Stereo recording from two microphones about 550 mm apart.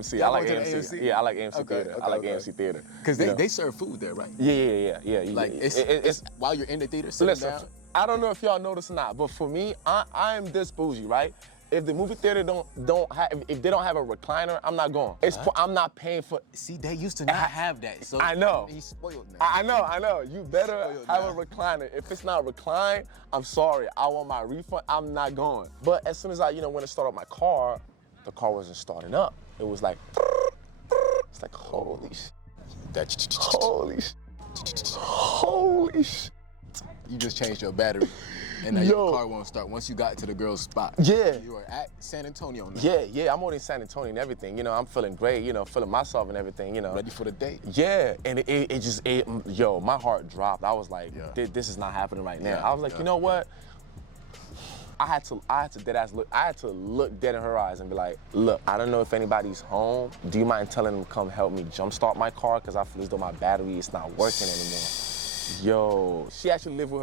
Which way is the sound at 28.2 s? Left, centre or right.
Right.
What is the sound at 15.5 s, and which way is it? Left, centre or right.
Speech, right.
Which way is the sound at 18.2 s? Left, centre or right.
Right.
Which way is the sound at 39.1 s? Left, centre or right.
Left.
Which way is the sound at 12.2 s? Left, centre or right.
Right.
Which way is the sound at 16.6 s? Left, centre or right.
Left.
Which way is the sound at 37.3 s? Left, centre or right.
Left.